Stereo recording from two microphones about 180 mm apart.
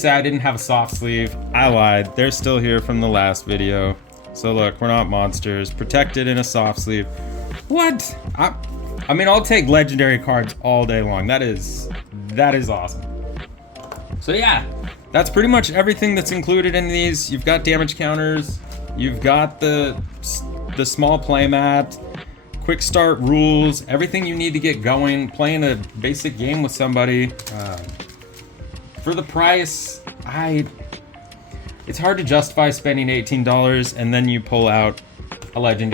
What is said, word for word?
I didn't have a soft sleeve. I lied. They're still here from the last video. So look, we're not monsters. Protected in a soft sleeve. What? I, I mean, I'll take legendary cards all day long. That is, that is awesome. So yeah, that's pretty much everything that's included in these. You've got damage counters. You've got the, the small playmat, quick start rules, everything you need to get going, playing a basic game with somebody. Uh, for the price, I... It's hard to justify spending eighteen dollars and then you pull out a legendary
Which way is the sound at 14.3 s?
75° left (ahead or behind).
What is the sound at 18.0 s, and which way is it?
Speech, 80° left.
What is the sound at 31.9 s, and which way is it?
Speech, 60° left (ahead or behind).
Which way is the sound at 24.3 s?
60° left (ahead or behind).